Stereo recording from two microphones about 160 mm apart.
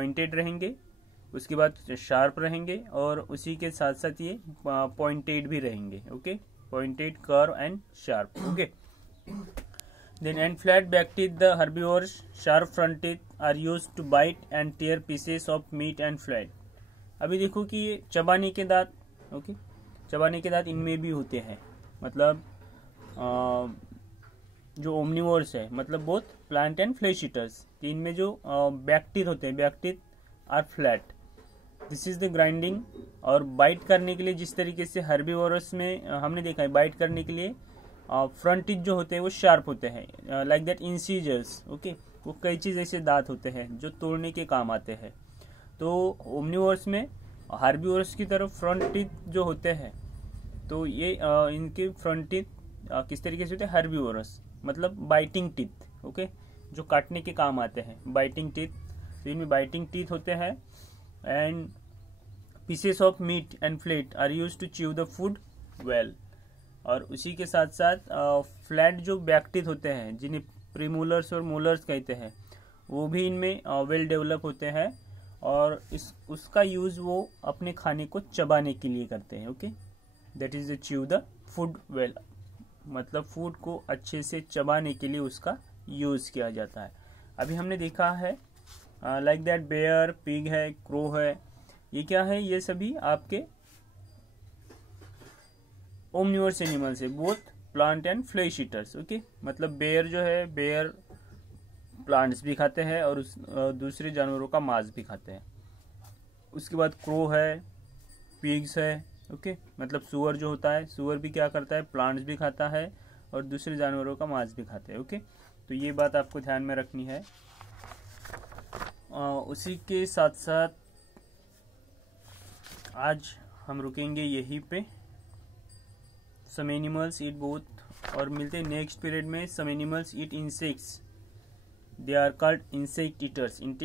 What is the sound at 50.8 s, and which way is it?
Speech, 30° left (ahead or behind).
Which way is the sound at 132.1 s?
20° left (ahead or behind).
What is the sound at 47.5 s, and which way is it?
Speech, 30° left (ahead or behind).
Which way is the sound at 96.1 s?
25° left (ahead or behind).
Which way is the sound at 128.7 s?
20° left (ahead or behind).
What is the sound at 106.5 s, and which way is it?
Speech, 20° left (ahead or behind).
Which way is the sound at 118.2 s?
15° right (ahead or behind).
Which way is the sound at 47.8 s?
40° left (ahead or behind).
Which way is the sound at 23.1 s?
30° left (ahead or behind).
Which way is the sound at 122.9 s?
15° left (ahead or behind).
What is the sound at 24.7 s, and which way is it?
Speech, 25° left (ahead or behind).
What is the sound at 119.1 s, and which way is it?
Speech, 20° left (ahead or behind).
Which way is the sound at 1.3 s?
20° left (ahead or behind).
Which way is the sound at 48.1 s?
20° left (ahead or behind).